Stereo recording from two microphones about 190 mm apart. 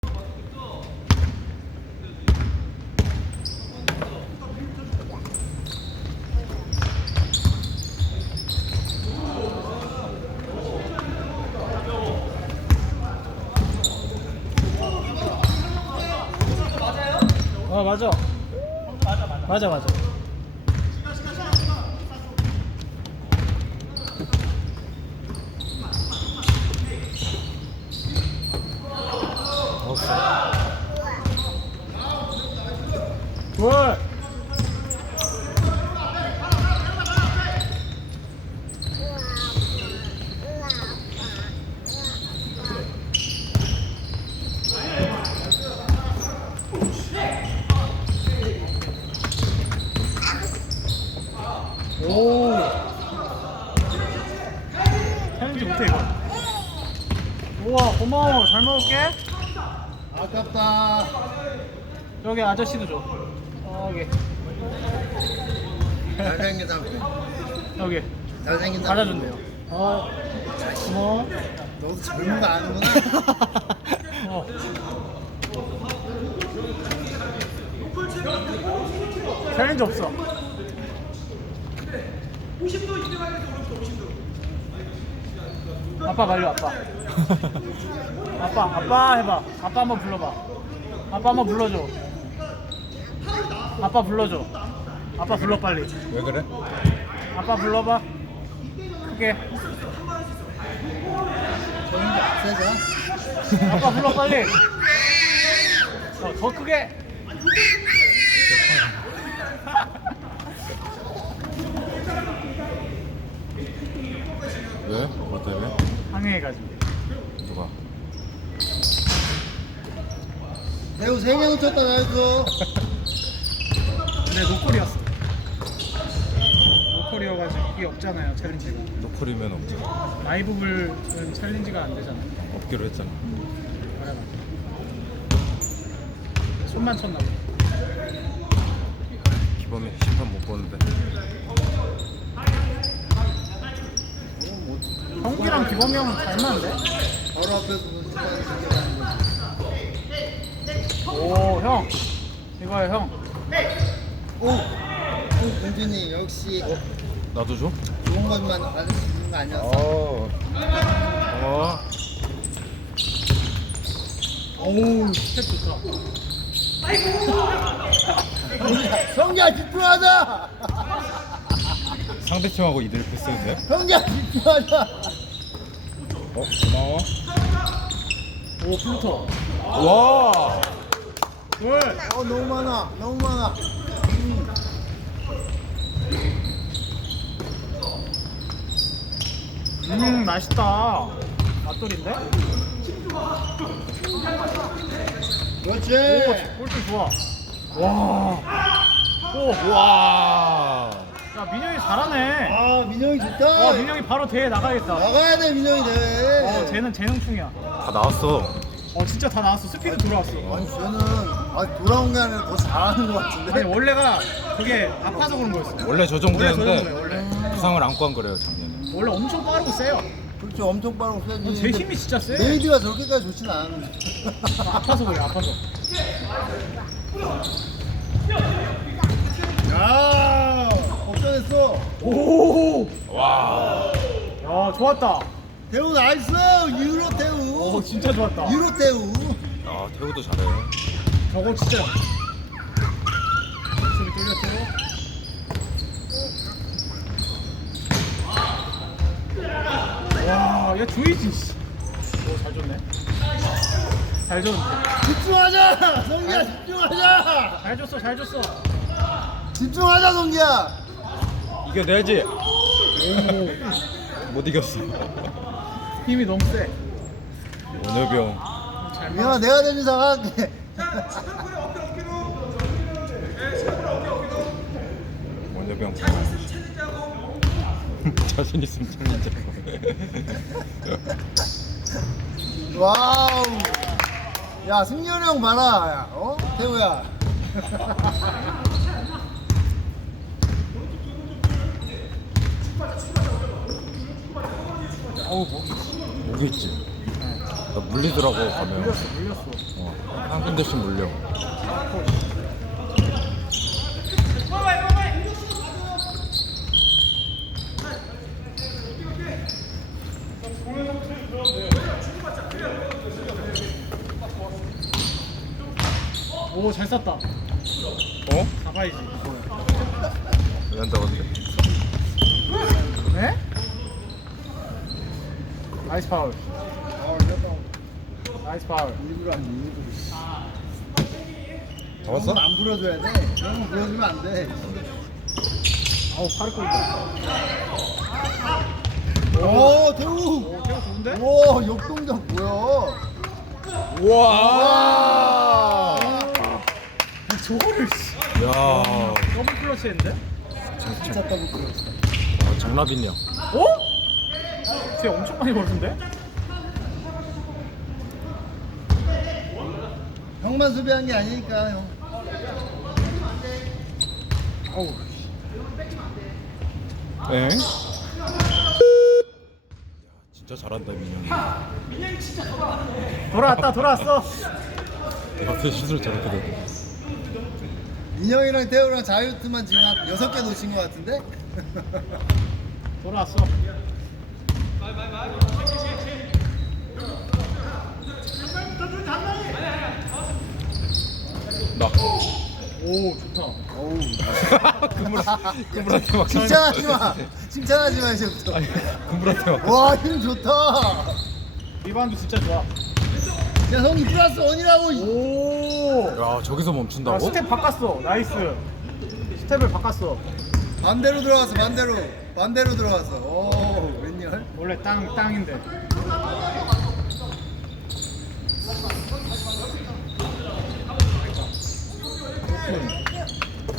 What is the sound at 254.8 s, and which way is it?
Speech, 30° left (ahead or behind).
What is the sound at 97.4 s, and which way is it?
Speech, 15° left (ahead or behind).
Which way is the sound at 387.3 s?
25° right (ahead or behind).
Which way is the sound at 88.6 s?
10° left (ahead or behind).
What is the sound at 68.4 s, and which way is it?
A man's voice, 65° right (ahead or behind).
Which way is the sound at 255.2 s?
60° right (ahead or behind).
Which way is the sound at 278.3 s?
40° left (ahead or behind).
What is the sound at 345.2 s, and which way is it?
Crowd, 35° left (ahead or behind).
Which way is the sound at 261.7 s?
40° left (ahead or behind).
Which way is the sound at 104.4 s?
45° right (ahead or behind).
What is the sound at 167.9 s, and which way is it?
Basketball bounce, 15° right (ahead or behind).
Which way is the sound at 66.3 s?
60° right (ahead or behind).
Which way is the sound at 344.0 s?
40° left (ahead or behind).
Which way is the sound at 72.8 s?
35° right (ahead or behind).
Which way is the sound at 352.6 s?
30° right (ahead or behind).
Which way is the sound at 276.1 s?
Centre (ahead or behind).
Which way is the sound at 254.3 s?
15° left (ahead or behind).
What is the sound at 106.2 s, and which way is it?
Speech, 5° left (ahead or behind).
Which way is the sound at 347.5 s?
25° right (ahead or behind).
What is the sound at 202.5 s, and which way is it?
Speech, 45° right (ahead or behind).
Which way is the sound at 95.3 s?
15° left (ahead or behind).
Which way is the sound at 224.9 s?
65° left (ahead or behind).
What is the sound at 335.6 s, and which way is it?
Basketball bounce, 10° right (ahead or behind).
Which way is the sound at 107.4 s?
45° right (ahead or behind).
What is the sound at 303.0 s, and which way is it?
Basketball bounce, 35° right (ahead or behind).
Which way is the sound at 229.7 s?
65° right (ahead or behind).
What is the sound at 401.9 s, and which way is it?
Speech, 40° left (ahead or behind).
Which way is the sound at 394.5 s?
40° left (ahead or behind).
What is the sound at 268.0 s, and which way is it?
Speech, 40° left (ahead or behind).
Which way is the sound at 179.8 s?
40° left (ahead or behind).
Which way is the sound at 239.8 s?
30° left (ahead or behind).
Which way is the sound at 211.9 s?
20° right (ahead or behind).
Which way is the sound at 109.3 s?
10° left (ahead or behind).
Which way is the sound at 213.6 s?
65° left (ahead or behind).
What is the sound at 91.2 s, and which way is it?
A man's voice, 5° left (ahead or behind).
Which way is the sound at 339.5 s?
60° right (ahead or behind).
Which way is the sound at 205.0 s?
50° right (ahead or behind).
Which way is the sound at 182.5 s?
15° right (ahead or behind).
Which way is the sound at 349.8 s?
60° left (ahead or behind).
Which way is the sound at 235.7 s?
65° right (ahead or behind).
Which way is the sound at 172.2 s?
40° left (ahead or behind).